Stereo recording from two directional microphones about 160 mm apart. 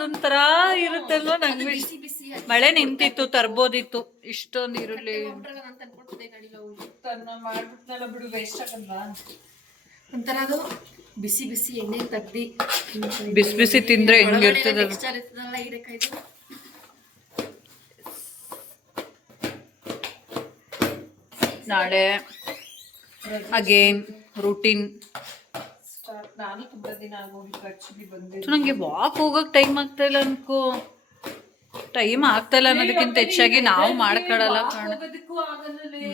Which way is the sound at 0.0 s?
Centre (ahead or behind).